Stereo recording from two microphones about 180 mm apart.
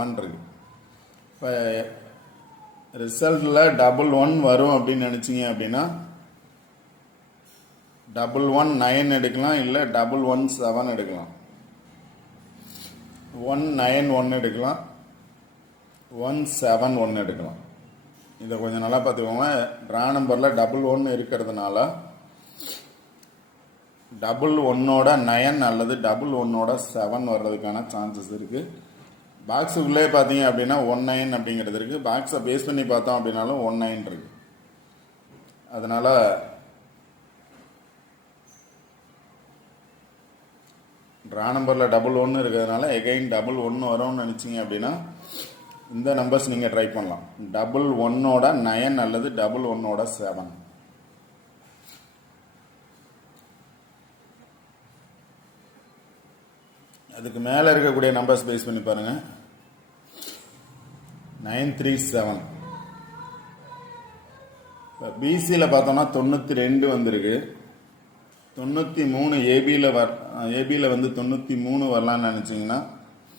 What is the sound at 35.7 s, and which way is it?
A man's voice, 30° left (ahead or behind).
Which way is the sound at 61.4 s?
25° left (ahead or behind).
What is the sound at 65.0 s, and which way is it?
A man's voice, 25° left (ahead or behind).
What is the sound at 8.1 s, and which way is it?
A man's voice, 25° left (ahead or behind).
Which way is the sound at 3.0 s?
25° left (ahead or behind).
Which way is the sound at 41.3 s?
25° left (ahead or behind).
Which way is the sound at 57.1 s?
30° left (ahead or behind).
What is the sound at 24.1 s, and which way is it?
A man's voice, 25° left (ahead or behind).